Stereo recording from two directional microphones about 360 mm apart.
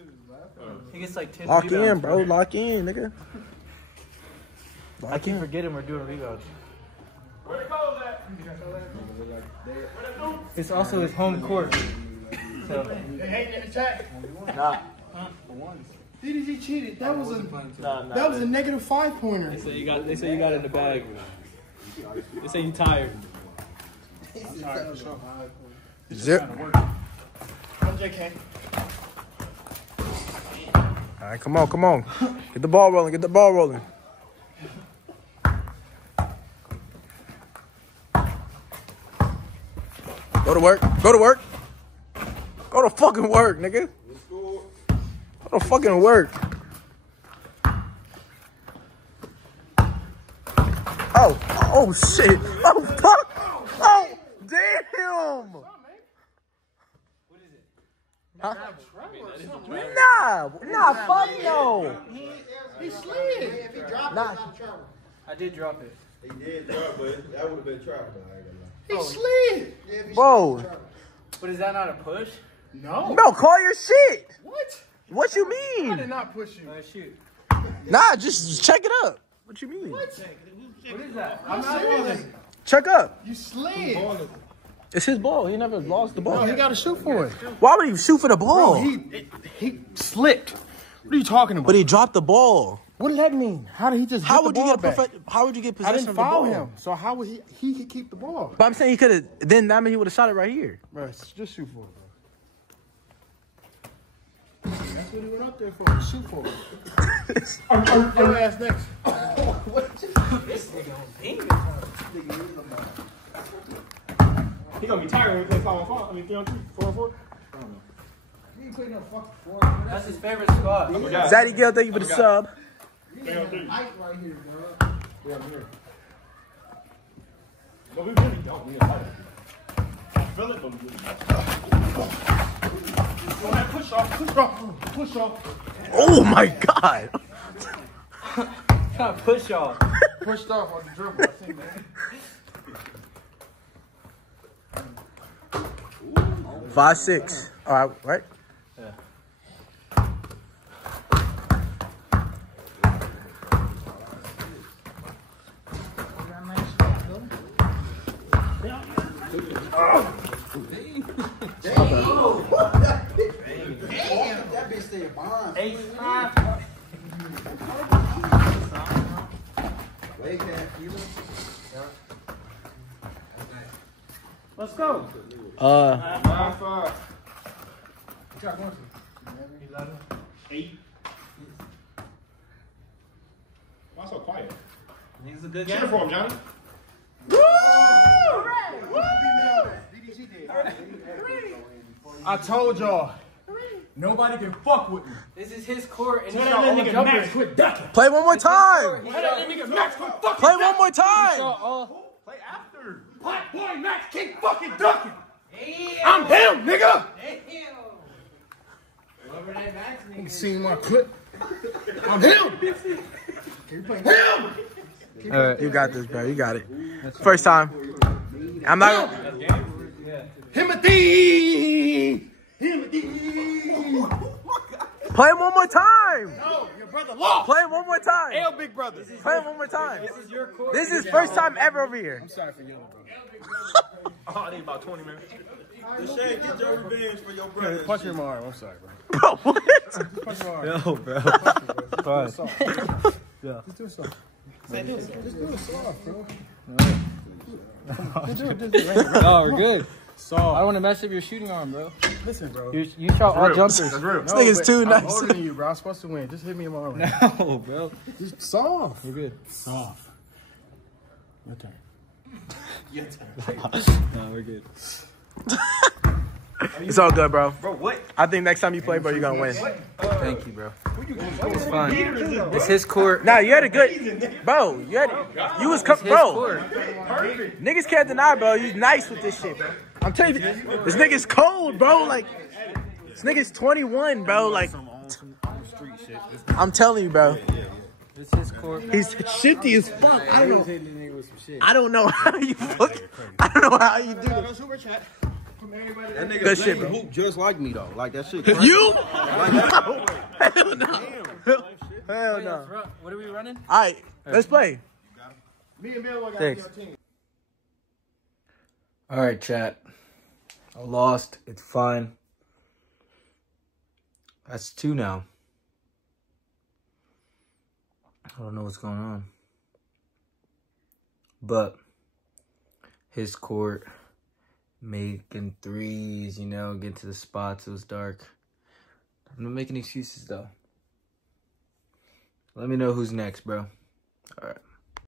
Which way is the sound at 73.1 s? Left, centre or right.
Centre.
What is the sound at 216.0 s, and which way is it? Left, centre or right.
A man's voice, centre.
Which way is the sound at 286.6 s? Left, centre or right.
Centre.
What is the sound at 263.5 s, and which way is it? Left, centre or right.
Speech, centre.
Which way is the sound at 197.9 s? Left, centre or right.
Centre.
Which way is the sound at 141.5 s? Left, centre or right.
Centre.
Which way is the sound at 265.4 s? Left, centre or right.
Centre.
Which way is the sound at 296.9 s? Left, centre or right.
Left.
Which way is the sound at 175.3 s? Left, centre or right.
Centre.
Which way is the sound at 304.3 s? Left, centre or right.
Right.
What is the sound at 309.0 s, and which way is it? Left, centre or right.
Speech, centre.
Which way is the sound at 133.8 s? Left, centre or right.
Centre.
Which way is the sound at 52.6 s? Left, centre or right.
Centre.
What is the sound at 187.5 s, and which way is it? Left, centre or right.
Music, left.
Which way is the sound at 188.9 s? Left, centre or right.
Left.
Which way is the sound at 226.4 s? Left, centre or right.
Left.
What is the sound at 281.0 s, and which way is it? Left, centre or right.
A man's voice, centre.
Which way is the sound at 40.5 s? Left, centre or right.
Centre.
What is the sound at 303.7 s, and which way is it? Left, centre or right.
Speech, centre.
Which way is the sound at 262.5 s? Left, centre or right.
Centre.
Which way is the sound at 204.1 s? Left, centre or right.
Centre.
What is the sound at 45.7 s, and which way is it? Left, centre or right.
Speech, centre.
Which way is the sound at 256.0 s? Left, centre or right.
Centre.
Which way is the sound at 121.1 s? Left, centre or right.
Centre.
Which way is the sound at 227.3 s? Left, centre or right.
Centre.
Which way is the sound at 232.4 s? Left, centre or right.
Left.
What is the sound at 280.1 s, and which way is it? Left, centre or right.
A man's voice, centre.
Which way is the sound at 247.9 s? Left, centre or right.
Centre.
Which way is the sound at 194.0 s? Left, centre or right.
Left.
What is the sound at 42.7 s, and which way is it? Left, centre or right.
Speech, centre.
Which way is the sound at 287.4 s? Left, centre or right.
Centre.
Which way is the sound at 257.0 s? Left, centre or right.
Right.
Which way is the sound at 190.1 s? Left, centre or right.
Left.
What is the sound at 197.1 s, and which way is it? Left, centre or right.
Speech, left.